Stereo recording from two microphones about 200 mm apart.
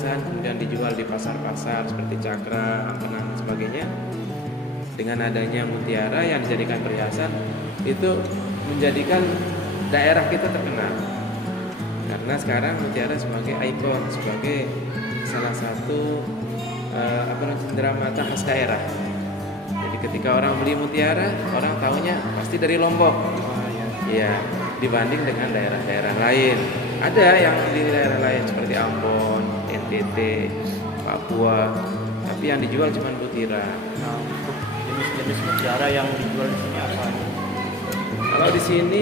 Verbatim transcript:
kemudian dijual di pasar-pasar seperti Cakra, Ampenan dan sebagainya. Dengan adanya mutiara yang dijadikan perhiasan, itu menjadikan daerah kita terkenal. Karena sekarang mutiara sebagai ikon, sebagai salah satu uh, apa namanya cenderamata khas daerah. Jadi ketika orang beli mutiara, orang taunya pasti dari Lombok. Oh, ya. Ya, dibanding dengan daerah-daerah lain. Ada yang di daerah lain seperti Ambon, N T T, Papua, tapi yang dijual cuma butiara. Nah, untuk jenis-jenis mutiara yang dijual di sini apa? Kalau di sini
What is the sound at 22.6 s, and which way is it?
Speech, 45° left (ahead or behind).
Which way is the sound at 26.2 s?
50° left (ahead or behind).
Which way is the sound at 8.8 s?
55° left (ahead or behind).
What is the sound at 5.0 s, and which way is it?
A man's voice, 60° left (ahead or behind).